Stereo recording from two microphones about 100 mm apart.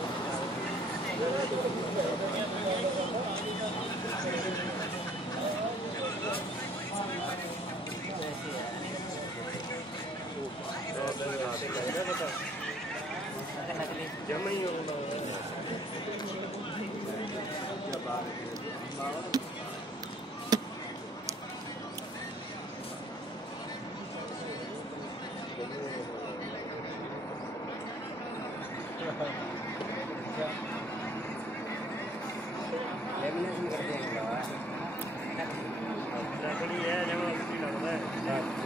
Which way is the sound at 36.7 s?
5° left (ahead or behind).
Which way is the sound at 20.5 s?
40° right (ahead or behind).